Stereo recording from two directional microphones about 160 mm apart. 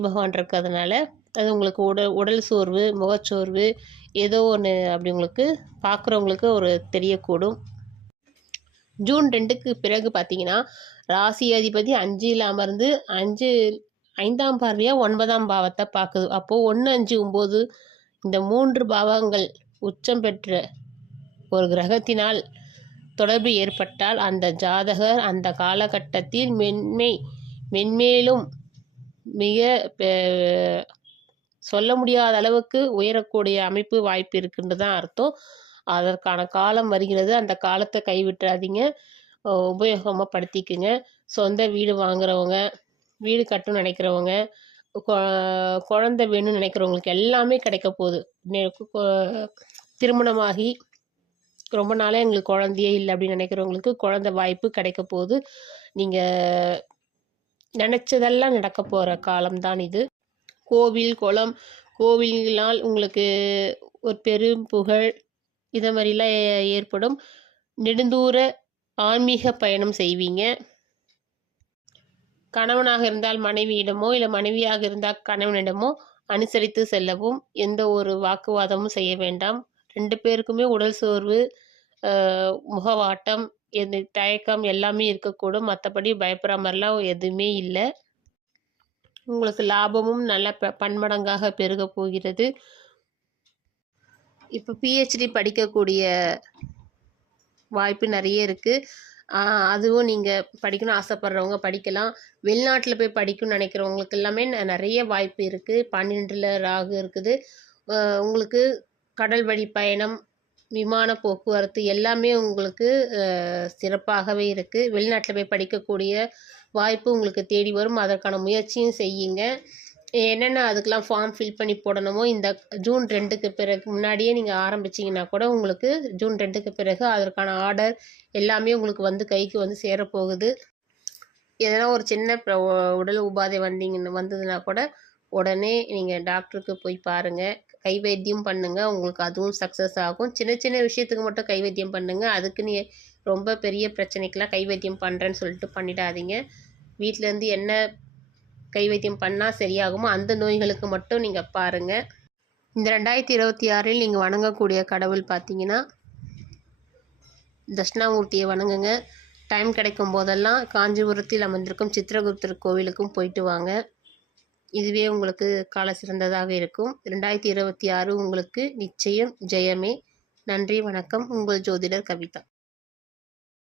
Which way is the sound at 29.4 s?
35° right (ahead or behind).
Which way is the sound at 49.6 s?
35° right (ahead or behind).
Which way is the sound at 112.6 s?
25° right (ahead or behind).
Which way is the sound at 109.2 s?
25° right (ahead or behind).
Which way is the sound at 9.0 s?
30° right (ahead or behind).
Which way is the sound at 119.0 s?
Centre (ahead or behind).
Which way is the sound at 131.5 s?
25° right (ahead or behind).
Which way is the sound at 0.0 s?
35° right (ahead or behind).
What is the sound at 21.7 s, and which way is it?
A woman's voice, 40° right (ahead or behind).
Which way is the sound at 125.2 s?
30° right (ahead or behind).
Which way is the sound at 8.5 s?
45° right (ahead or behind).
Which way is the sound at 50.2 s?
35° right (ahead or behind).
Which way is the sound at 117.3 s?
Centre (ahead or behind).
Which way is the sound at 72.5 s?
35° right (ahead or behind).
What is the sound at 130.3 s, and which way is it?
A woman's voice, 15° right (ahead or behind).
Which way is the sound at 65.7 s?
45° right (ahead or behind).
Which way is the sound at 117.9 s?
25° right (ahead or behind).